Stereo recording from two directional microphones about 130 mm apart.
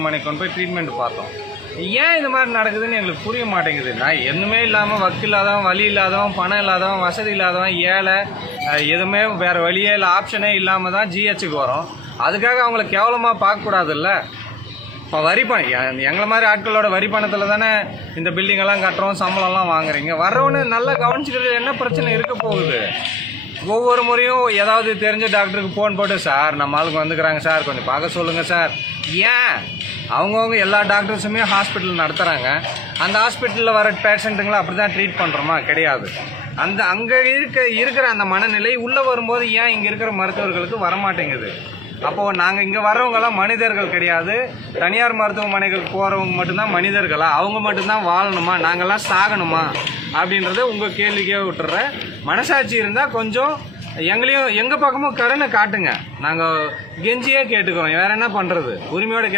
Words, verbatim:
மனைக்கு கொண்டு போய் ட்ரீட்மெண்ட் பார்த்தோம். ஏன் இந்த மாதிரி நடக்குதுன்னு எங்களுக்கு புரிய மாட்டேங்குது. நான் எதுவுமே இல்லாமல் வக்கு இல்லாதவன், வலி இல்லாதவன், பணம் இல்லாதவன், வசதி இல்லாதவன், ஏழை, எதுவுமே வேறு வழியே இல்லை, ஆப்ஷனே இல்லாமல் தான் ஜிஹெச்சுக்கு வரோம். அதுக்காக அவங்கள கேவலமாக பார்க்கக்கூடாதுல்ல. இப்போ வரி பணம் எங்களை மாதிரி ஆட்களோட வரி பணத்தில் தானே இந்த பில்டிங்கெல்லாம் கட்டுறோம், சம்பளம்லாம் வாங்குறீங்க. வர்றவனு நல்லா கவனிச்சுக்கிறது என்ன பிரச்சனை இருக்க போகுது? ஒவ்வொரு முறையும் ஏதாவது தெரிஞ்ச டாக்டருக்கு ஃபோன் போட்டு, சார் நம்ம ஆளுக்கு வந்துக்கிறாங்க சார், கொஞ்சம் பார்க்க சொல்லுங்கள் சார். ஏன் அவங்கவுங்க எல்லா டாக்டர்ஸுமே ஹாஸ்பிட்டல் நடத்துகிறாங்க. அந்த ஹாஸ்பிட்டலில் வர பேஷண்ட்டுங்களை அப்படி தான் ட்ரீட் பண்ணுறோமா? கிடையாது. அந்த அங்கே இருக்க இருக்கிற அந்த மனநிலை உள்ளே வரும்போது ஏன் இங்கே இருக்கிற மருத்துவர்களுக்கு வரமாட்டேங்குது? அப்போது நாங்கள் இங்கே வர்றவங்கெல்லாம் மனிதர்கள் கிடையாது. தனியார் மருத்துவமனைகளுக்கு போகிறவங்க மட்டும்தான் மனிதர்களா? அவங்க மட்டும்தான் வாழணுமா? நாங்கள்லாம் சாகணுமா? அப்படின்றத உங்கள் கேள்விக்கே விட்டுறேன். மனசாட்சி இருந்தால் கொஞ்சம் எங்களையும் எங்கள் பக்கமும் கருணை காட்டுங்க. நாங்கள் கெஞ்சியே கேட்டுக்கிறோம். வேறு என்ன பண்ணுறது? உரிமையோட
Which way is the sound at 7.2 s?
35° right (ahead or behind).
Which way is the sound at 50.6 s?
30° right (ahead or behind).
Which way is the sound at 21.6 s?
5° right (ahead or behind).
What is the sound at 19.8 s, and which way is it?
A man's voice, 30° right (ahead or behind).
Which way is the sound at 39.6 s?
30° right (ahead or behind).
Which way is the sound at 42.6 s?
20° right (ahead or behind).